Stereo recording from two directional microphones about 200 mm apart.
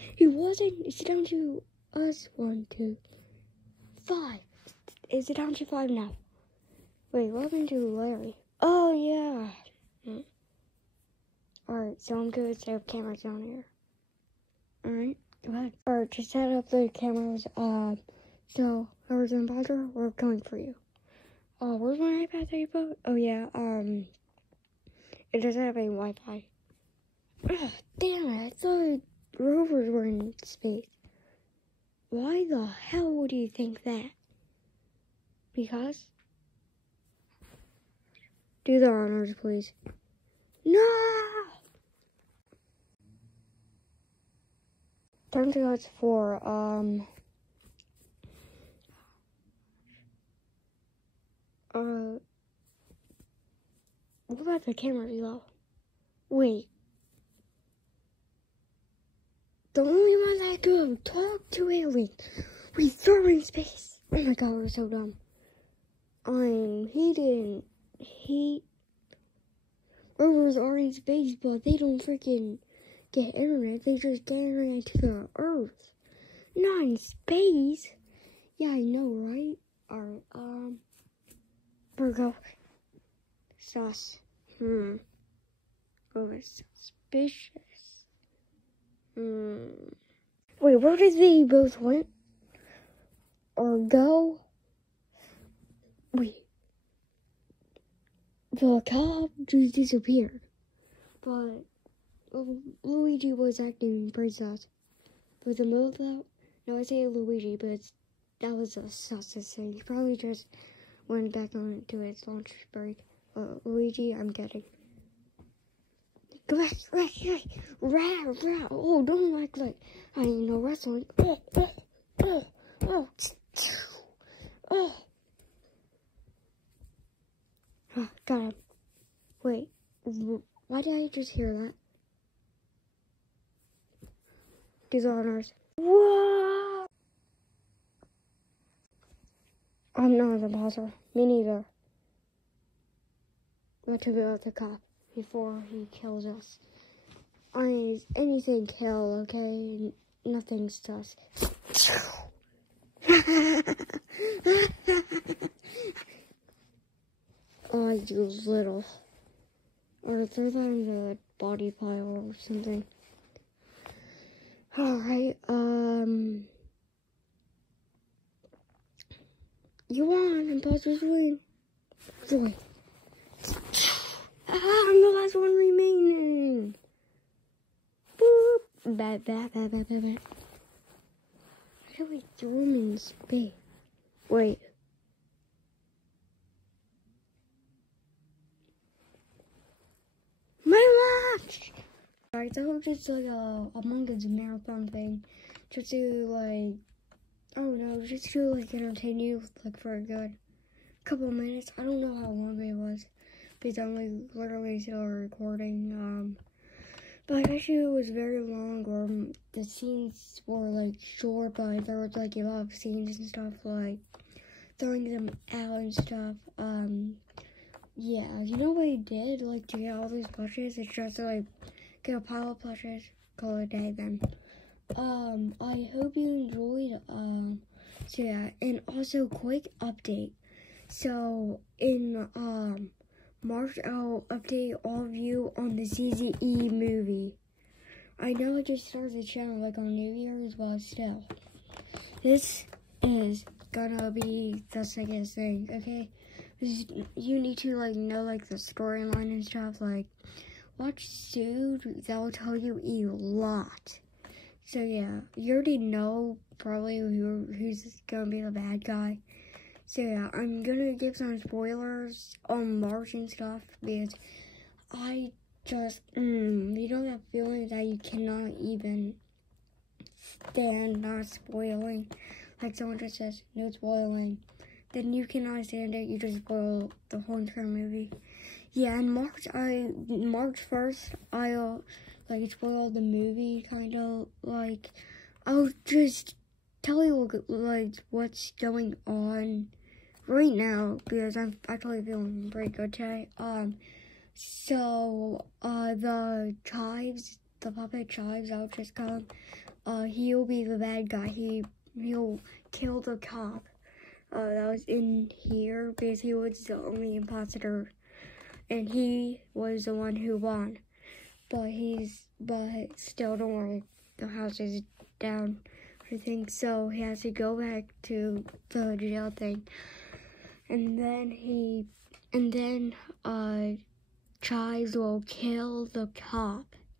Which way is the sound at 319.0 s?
5° left (ahead or behind).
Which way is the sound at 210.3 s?
25° left (ahead or behind).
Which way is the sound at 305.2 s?
20° left (ahead or behind).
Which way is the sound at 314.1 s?
10° left (ahead or behind).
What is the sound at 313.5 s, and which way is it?
Speech, 5° right (ahead or behind).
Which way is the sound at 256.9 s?
20° left (ahead or behind).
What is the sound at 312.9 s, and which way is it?
Speech, 5° left (ahead or behind).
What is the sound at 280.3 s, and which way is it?
Speech, 20° left (ahead or behind).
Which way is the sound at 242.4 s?
40° left (ahead or behind).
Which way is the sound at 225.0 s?
25° left (ahead or behind).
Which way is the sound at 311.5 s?
20° left (ahead or behind).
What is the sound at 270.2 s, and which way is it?
A woman's voice, 20° left (ahead or behind).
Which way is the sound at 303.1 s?
Centre (ahead or behind).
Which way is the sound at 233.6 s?
15° left (ahead or behind).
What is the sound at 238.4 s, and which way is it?
Speech, 20° left (ahead or behind).